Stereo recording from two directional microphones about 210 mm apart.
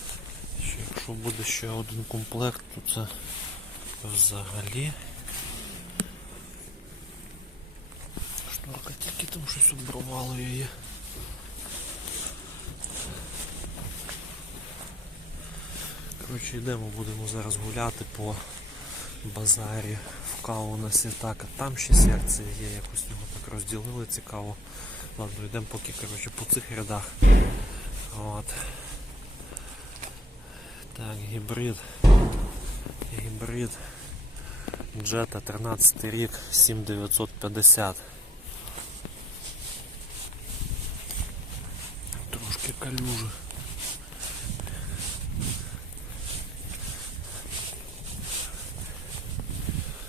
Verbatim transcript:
що якщо буде ще один комплект, то це взагалі шнурка тільки там щось обривало її. Коротше, йдемо, будемо зараз гуляти по базарі в Каунасі. Так, а там ще секція є, якось його так розділили, цікаво. Ладно, йдемо поки, коротше, по цих рядах. От. Так, гібрид. Гібрид Джета, тринадцятий рік, сім дев'ятсот п'ятдесят. Трошки калюжи.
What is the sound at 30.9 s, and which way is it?
Speech, 5° left (ahead or behind).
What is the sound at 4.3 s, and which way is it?
Speech, centre (ahead or behind).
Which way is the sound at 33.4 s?
Centre (ahead or behind).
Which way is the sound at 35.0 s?
5° right (ahead or behind).